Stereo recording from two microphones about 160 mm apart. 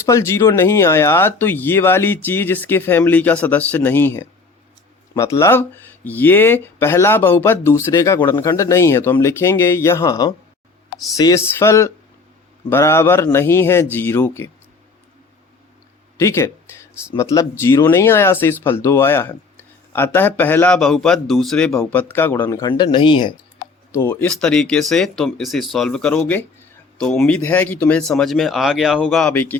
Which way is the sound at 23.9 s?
15° left (ahead or behind).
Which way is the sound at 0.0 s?
20° left (ahead or behind).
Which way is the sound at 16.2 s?
20° left (ahead or behind).